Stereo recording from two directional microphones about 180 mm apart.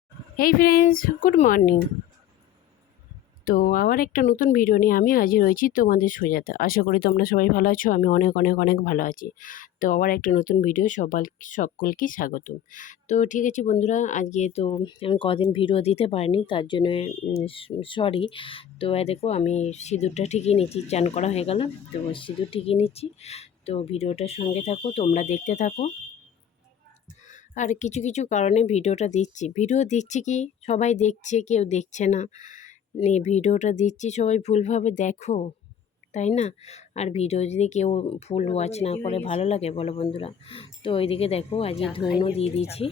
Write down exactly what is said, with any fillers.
হেই friends, good morning. তো আবার একটা নতুন ভিডিও নিয়ে আমি হাজির হয়েছি তোমাদের সুজাতা। আশা করি তোমরা সবাই ভালো আছো, আমি অনেক অনেক অনেক ভালো আছি। তো আবার একটা নতুন ভিডিও সবাই সকলকে স্বাগতম। তো ঠিক আছে বন্ধুরা, আজকে তো আমি কদিন ভিডিও দিতে পারিনি, তার জন্য সরি। তো দেখো আমি সিঁদুরটা ঠিকই নিচ্ছি, চান করা হয়ে গেল, তো সিঁদুর ঠিকই নিচ্ছি। তো ভিডিওটার সঙ্গে থাকো, তোমরা দেখতে থাকো। আর কিছু কিছু কারণে ভিডিওটা দিচ্ছি ভিডিও দিচ্ছি কি সবাই দেখছে, কেউ দেখছে না। নিয়ে ভিডিওটা দিচ্ছি, সবাই ভুলভাবে দেখো, তাই না? আর ভিডিও যদি কেউ ফুল ওয়াচ না করে ভালো লাগে বলো বন্ধুরা? তো ওইদিকে দেখো আজকে ধুনো দিয়ে দিয়েছি,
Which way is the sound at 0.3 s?
55° left (ahead or behind).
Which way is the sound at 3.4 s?
50° left (ahead or behind).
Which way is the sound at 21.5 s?
30° left (ahead or behind).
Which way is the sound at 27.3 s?
40° left (ahead or behind).